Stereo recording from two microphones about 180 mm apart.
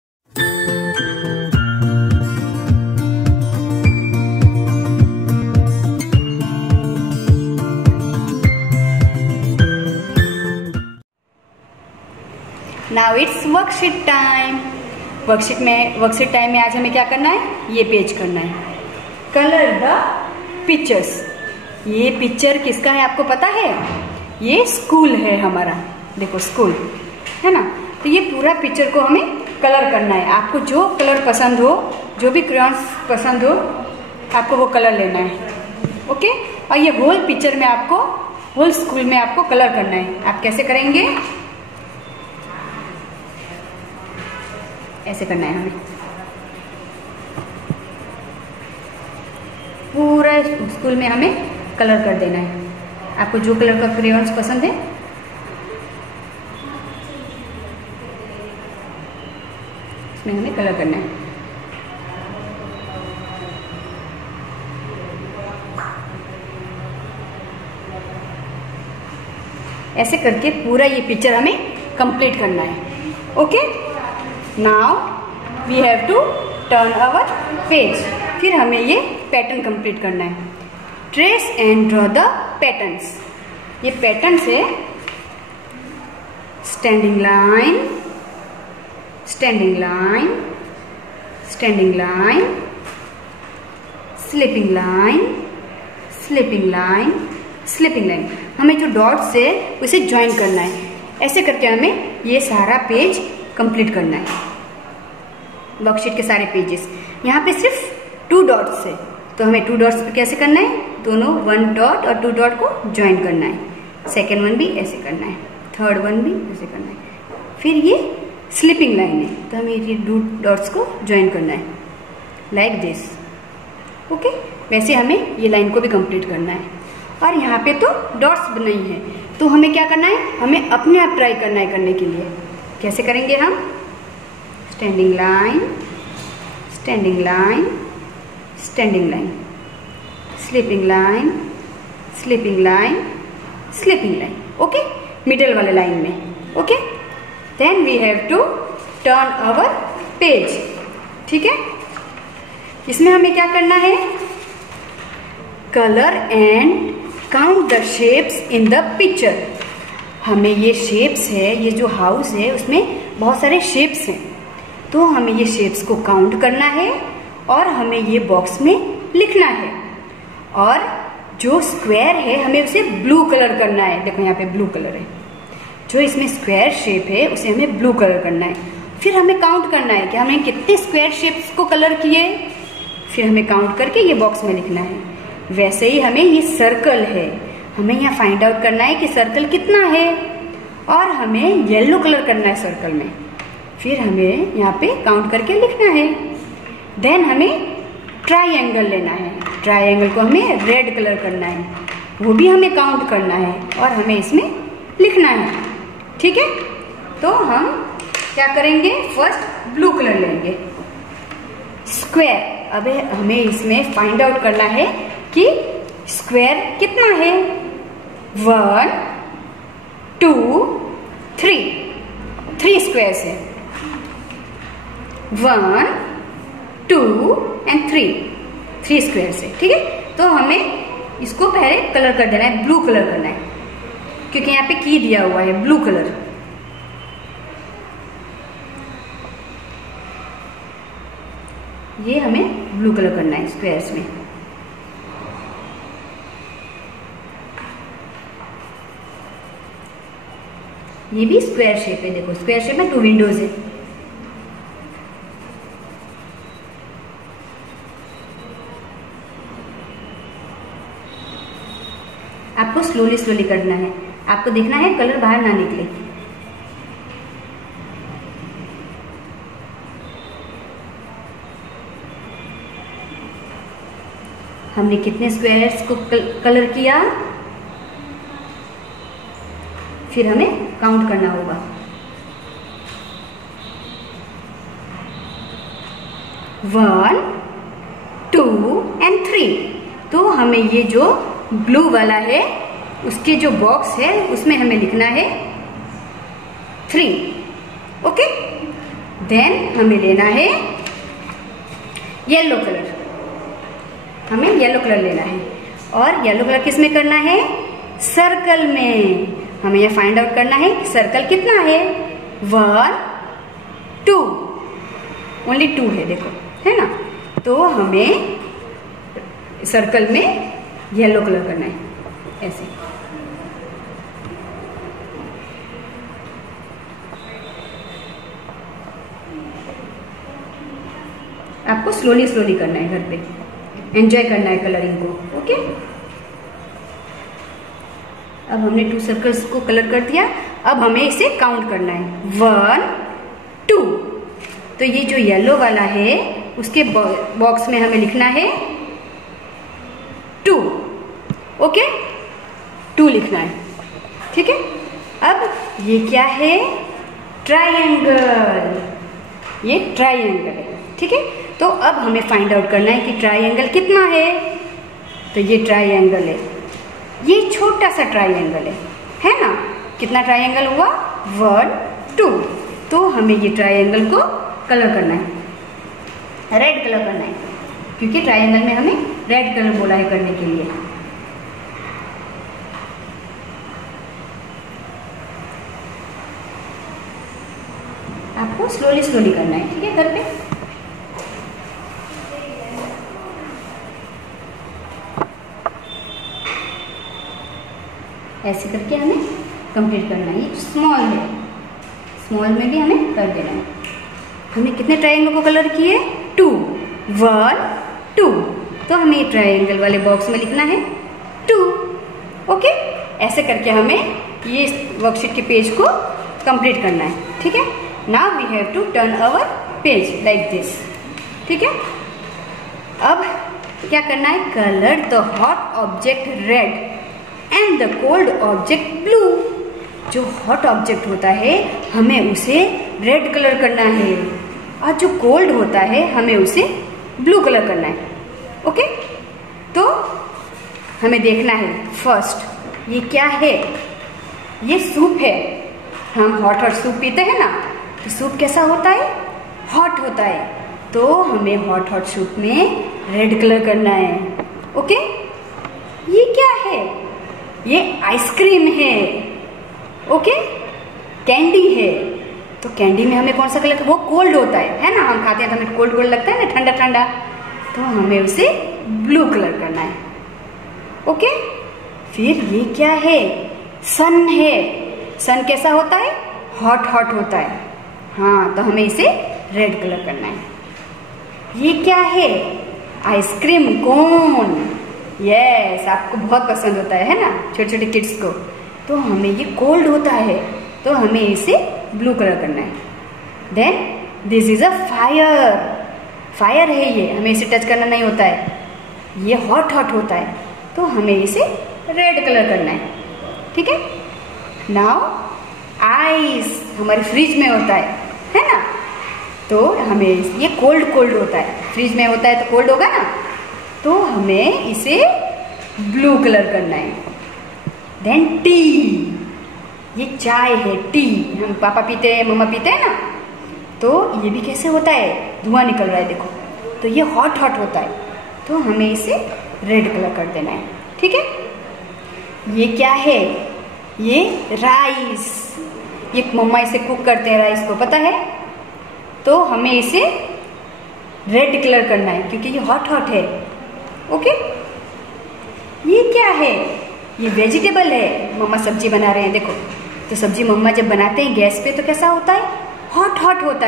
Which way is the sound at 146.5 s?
35° left (ahead or behind).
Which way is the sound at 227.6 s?
55° left (ahead or behind).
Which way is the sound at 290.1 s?
55° left (ahead or behind).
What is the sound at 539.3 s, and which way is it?
A woman's voice, 40° left (ahead or behind).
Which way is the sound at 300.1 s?
50° left (ahead or behind).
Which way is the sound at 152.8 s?
45° left (ahead or behind).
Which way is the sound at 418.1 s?
40° left (ahead or behind).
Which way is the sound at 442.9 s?
50° left (ahead or behind).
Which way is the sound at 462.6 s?
45° left (ahead or behind).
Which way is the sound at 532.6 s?
40° left (ahead or behind).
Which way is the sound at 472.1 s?
40° left (ahead or behind).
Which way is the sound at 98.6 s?
50° left (ahead or behind).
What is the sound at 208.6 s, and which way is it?
A woman's voice, 50° left (ahead or behind).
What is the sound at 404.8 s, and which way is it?
A woman's voice, 45° left (ahead or behind).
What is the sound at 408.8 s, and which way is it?
A woman's voice, 45° left (ahead or behind).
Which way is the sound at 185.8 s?
35° left (ahead or behind).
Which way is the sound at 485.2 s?
45° left (ahead or behind).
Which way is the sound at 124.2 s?
40° left (ahead or behind).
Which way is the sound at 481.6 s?
40° left (ahead or behind).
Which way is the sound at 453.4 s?
45° left (ahead or behind).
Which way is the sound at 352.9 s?
30° left (ahead or behind).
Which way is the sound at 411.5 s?
50° left (ahead or behind).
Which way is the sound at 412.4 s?
40° left (ahead or behind).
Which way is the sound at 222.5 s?
35° left (ahead or behind).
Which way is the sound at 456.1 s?
45° left (ahead or behind).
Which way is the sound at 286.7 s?
50° left (ahead or behind).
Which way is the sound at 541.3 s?
40° left (ahead or behind).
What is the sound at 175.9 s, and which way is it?
A woman's voice, 40° left (ahead or behind).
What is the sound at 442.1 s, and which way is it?
A woman's voice, 35° left (ahead or behind).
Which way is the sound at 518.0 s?
40° left (ahead or behind).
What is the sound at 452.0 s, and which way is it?
Speech, 55° left (ahead or behind).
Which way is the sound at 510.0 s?
45° left (ahead or behind).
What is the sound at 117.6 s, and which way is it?
A woman's voice, 45° left (ahead or behind).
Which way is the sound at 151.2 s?
45° left (ahead or behind).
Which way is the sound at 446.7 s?
45° left (ahead or behind).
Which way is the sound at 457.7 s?
45° left (ahead or behind).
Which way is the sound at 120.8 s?
45° left (ahead or behind).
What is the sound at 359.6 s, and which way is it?
A woman's voice, 35° left (ahead or behind).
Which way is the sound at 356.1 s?
40° left (ahead or behind).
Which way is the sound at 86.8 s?
50° left (ahead or behind).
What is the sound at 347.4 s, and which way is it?
A woman's voice, 55° left (ahead or behind).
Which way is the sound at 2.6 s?
Centre (ahead or behind).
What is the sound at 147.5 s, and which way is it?
A woman's voice, 40° left (ahead or behind).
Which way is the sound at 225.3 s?
50° left (ahead or behind).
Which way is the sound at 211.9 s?
35° left (ahead or behind).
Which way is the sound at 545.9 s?
40° left (ahead or behind).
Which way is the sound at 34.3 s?
30° left (ahead or behind).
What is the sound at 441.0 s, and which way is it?
A woman's voice, 50° left (ahead or behind).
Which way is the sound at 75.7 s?
30° left (ahead or behind).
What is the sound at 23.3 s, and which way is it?
A woman's voice, 30° left (ahead or behind).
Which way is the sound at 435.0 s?
45° left (ahead or behind).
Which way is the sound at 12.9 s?
40° left (ahead or behind).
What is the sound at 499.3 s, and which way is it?
A woman's voice, 45° left (ahead or behind).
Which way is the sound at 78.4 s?
40° left (ahead or behind).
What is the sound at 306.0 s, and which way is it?
A woman's voice, 45° left (ahead or behind).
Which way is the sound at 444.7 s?
40° left (ahead or behind).